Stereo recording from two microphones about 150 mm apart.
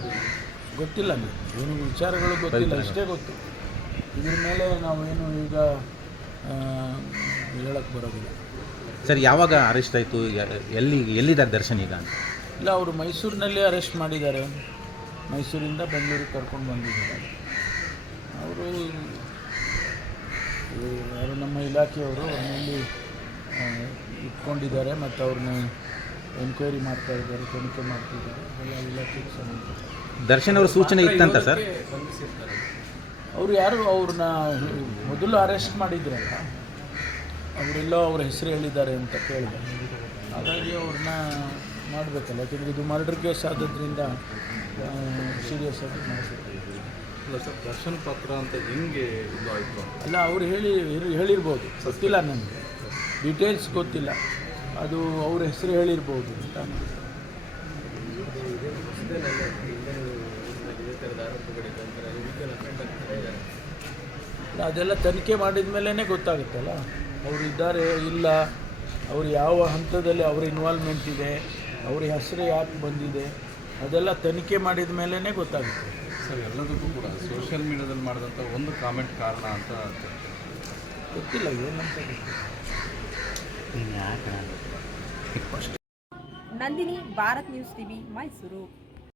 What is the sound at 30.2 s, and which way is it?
Speech, 35° left (ahead or behind).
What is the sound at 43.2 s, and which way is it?
A man's voice, 35° right (ahead or behind).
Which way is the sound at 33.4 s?
10° left (ahead or behind).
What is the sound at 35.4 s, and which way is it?
A man's voice, 30° right (ahead or behind).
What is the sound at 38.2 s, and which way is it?
A man's voice, 35° right (ahead or behind).